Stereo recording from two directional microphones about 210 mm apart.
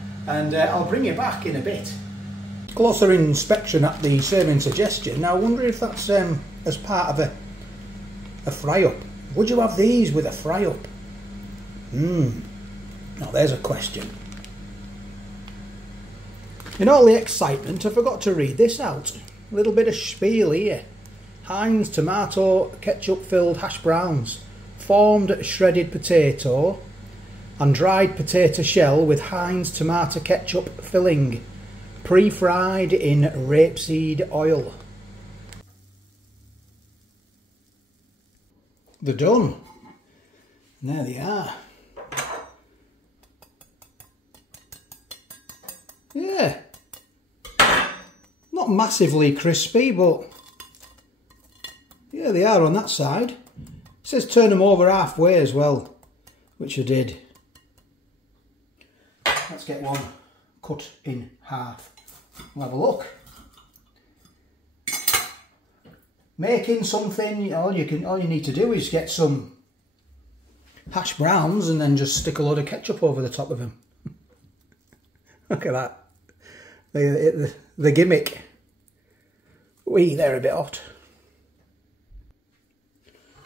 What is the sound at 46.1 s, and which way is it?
Speech, 25° left (ahead or behind).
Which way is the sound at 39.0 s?
35° left (ahead or behind).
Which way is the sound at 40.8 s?
30° left (ahead or behind).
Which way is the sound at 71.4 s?
15° left (ahead or behind).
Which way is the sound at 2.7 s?
10° right (ahead or behind).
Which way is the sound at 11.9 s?
15° right (ahead or behind).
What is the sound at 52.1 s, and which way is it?
Speech, 30° left (ahead or behind).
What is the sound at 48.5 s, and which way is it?
Speech, 30° left (ahead or behind).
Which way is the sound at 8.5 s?
15° right (ahead or behind).